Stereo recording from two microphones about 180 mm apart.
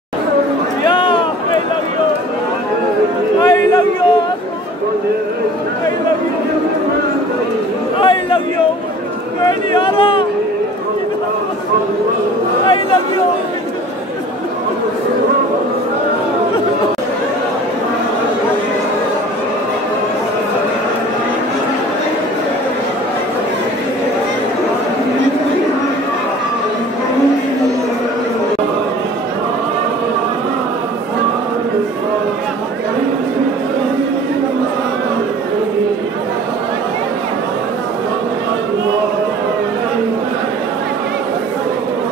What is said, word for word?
Yeah, I love you. I love you. I love you. I love you. I love you.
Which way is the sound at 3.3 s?
20° left (ahead or behind).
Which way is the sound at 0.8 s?
25° left (ahead or behind).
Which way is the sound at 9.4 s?
25° left (ahead or behind).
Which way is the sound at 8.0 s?
25° left (ahead or behind).